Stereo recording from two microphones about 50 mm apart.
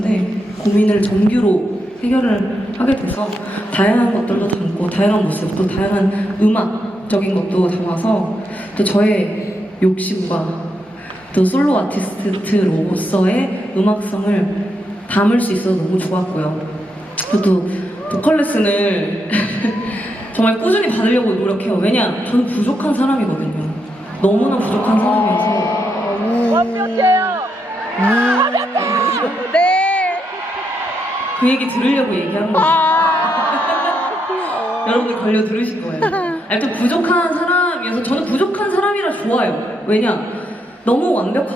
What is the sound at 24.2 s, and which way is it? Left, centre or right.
A man's voice, left.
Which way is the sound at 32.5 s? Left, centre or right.
Left.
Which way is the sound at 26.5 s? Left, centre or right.
Right.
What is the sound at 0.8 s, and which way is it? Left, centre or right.
A man's voice, left.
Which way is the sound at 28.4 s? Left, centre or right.
Right.